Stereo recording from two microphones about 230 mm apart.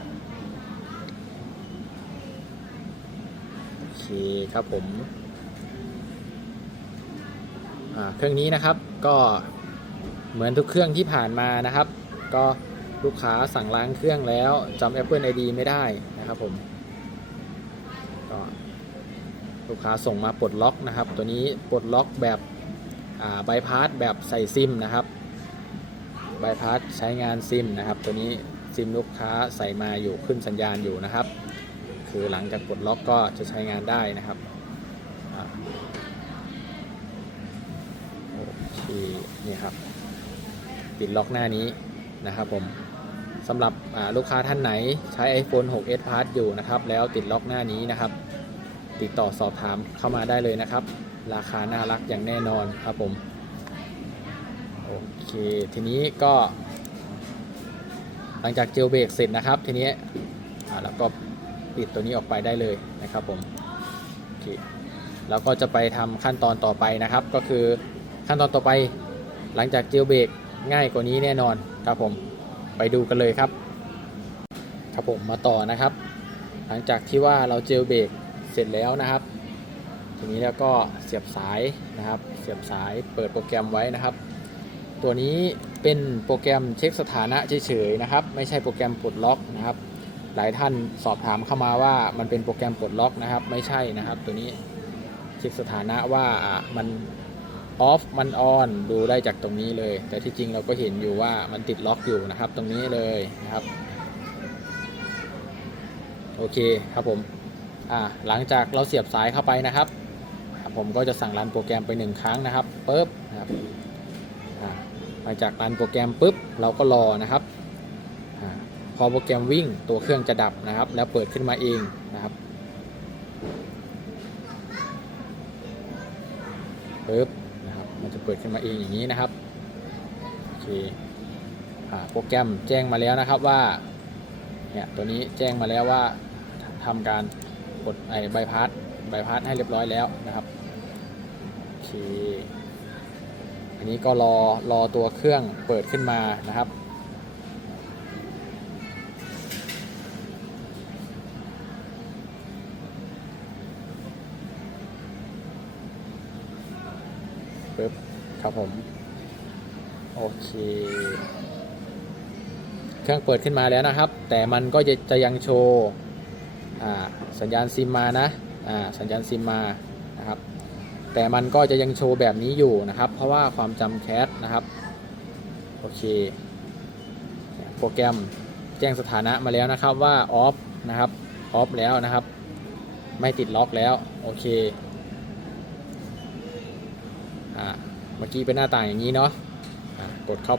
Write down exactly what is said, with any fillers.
โอเคครับผมเครื่องนี้นะครับก็เหมือนทุกเครื่องที่ผ่านมานะครับก็ลูกค้าสั่งล้างเครื่องแล้วจำ Apple ไอ ดี ไม่ได้นะครับผมก็ลูกค้าส่งมาปลดล็อกนะครับตัวนี้ปลดล็อกแบบบายพาสแบบใส่ซิมนะครับบายพาสใช้งานซิมนะครับตัวนี้ซิมลูกค้าใส่มาอยู่ขึ้นสัญญาณอยู่นะครับคือหลังจากปลดล็อกก็จะใช้งานได้นะครับโอเคนี่ครับปิดล็อกหน้านี้นะครับผมสำหรับลูกค้าท่านไหนใช้ ไอโฟน หกเอส Plus อยู่นะครับแล้วติดล็อกหน้านี้นะครับติดต่อสอบถามเข้ามาได้เลยนะครับราคาน่ารักอย่างแน่นอนครับผมโอเคทีนี้ก็หลังจากเจลเบรกเสร็จนะครับทีนี้แล้วก็ปิดตัวนี้ออกไปได้เลยนะครับผมโอเคแล้วก็จะไปทำขั้นตอนต่อไปนะครับก็คือขั้นตอนต่อไปหลังจากเจลเบรกง่ายกว่านี้แน่นอนครับผมไปดูกันเลยครับครับผมมาต่อนะครับหลังจากที่ว่าเราเจลเบรกเสร็จแล้วนะครับทีนี้แล้วก็เสียบสายนะครับเสียบสายเปิดโปรแกรมไว้นะครับตัวนี้เป็นโปรแกรมเช็คสถานะเฉยๆนะครับไม่ใช่โปรแกรมปลดล็อกนะครับหลายท่านสอบถามเข้ามาว่ามันเป็นโปรแกรมปลดล็อกนะครับไม่ใช่นะครับตัวนี้เช็คสถานะว่ามันออฟมันออนดูได้จากตรงนี้เลยแต่ที่จริงเราก็เห็นอยู่ว่ามันติดล็อกอยู่นะครับตรงนี้เลยนะครับโอเคครับผมอ่าหลังจากเราเสียบสายเข้าไปนะครับผมก็จะสั่งรันโปรแกรมไปหนึ่งครั้งนะครับปึ๊บนะครับอ่าหลังจากรันโปรแกรมปึ๊บเราก็รอนะครับอ่าพอโปรแกรมวิ่งตัวเครื่องจะดับนะครับแล้วเปิดขึ้นมาเองนะครับปึ๊บมันจะเปิดขึ้นมาเองอย่างนี้นะครับโอเคโปรแกรมแจ้งมาแล้วนะครับว่าเนี่ยตัวนี้แจ้งมาแล้วว่าทำการกดไอ้บายพาสบายพาสให้เรียบร้อยแล้วนะครับโอเคอันนี้ก็รอรอตัวเครื่องเปิดขึ้นมานะครับครับผมโอเคเครื่องเปิดขึ้นมาแล้วนะครับแต่มันก็จะจะยังโชว์สัญญาณซิมมานะสัญญาณซิมมานะครับแต่มันก็จะยังโชว์แบบนี้อยู่นะครับเพราะว่าความจำแคชนะครับโอเคโปรแกรมแจ้งสถานะมาแล้วนะครับว่าออฟนะครับออฟแล้วนะครับไม่ติดล็อกแล้วโอเคอ่าเมื่อกี้เป็นหน้าต่างอย่างนี้เนาะกดเข้า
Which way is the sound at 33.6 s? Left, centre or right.
Centre.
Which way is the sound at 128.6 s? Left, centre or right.
Left.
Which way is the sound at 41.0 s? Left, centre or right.
Centre.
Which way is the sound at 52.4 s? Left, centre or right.
Left.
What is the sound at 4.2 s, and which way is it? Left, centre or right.
Speech, centre.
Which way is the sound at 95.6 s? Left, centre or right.
Left.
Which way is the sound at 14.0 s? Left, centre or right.
Centre.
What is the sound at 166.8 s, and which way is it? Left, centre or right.
Speech, left.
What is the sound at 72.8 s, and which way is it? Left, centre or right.
Speech, centre.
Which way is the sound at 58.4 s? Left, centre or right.
Centre.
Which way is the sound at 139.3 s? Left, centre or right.
Left.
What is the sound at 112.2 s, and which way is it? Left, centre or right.
Speech, left.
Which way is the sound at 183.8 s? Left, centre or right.
Left.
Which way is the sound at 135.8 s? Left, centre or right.
Left.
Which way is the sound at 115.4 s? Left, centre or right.
Left.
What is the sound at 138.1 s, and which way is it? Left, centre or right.
Speech, centre.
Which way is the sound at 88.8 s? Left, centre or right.
Left.